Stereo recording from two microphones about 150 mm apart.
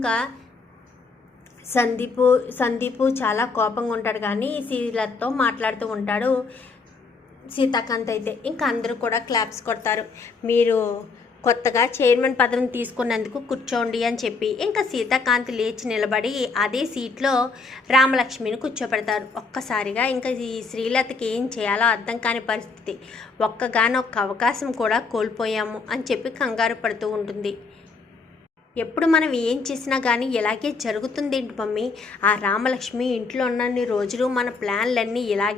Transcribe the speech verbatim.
ఇంకా సందీపు సందీపు చాలా కోపంగా ఉంటాడు, కానీ శ్రీలతతో మాట్లాడుతూ ఉంటాడు సీతాకాంత్ అయితే. ఇంకా అందరూ కూడా క్లాప్స్ కొడతారు. మీరు కొత్తగా చైర్మన్ పదవిని తీసుకున్నందుకు కూర్చోండి అని చెప్పి ఇంకా సీతాకాంత్ లేచి నిలబడి అదే సీట్లో రామలక్ష్మిని కూర్చోపెడతారు. ఒక్కసారిగా ఇంకా ఈ శ్రీలతకి ఏం చేయాలో అర్థం కాని పరిస్థితి. ఒక్కగానొక్క అవకాశం కూడా కోల్పోయాము అని చెప్పి కంగారు పడుతూ ఉంటుంది. ఎప్పుడు మనం ఏం చేసినా కానీ ఇలాగే జరుగుతుంది ఏంటి మమ్మీ? ఆ రామలక్ష్మి ఇంట్లో ఉన్నన్ని రోజులు మన ప్లాన్లన్నీ ఇలాగే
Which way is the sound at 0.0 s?
5° left (ahead or behind).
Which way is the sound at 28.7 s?
10° left (ahead or behind).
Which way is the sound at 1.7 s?
15° left (ahead or behind).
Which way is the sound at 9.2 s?
25° left (ahead or behind).